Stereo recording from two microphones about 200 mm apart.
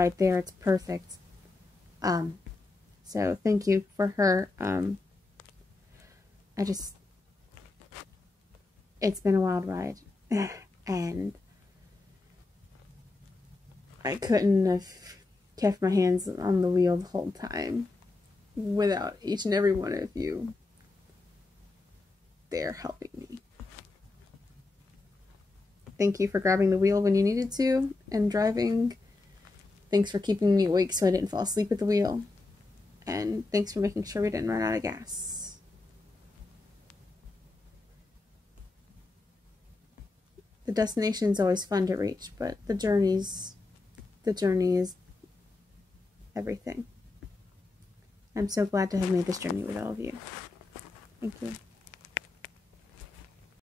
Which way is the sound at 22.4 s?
15° right (ahead or behind).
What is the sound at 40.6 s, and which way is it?
Speech, 20° right (ahead or behind).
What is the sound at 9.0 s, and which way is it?
A woman's voice, 15° right (ahead or behind).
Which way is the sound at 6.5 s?
20° right (ahead or behind).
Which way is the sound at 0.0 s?
15° right (ahead or behind).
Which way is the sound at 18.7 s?
20° right (ahead or behind).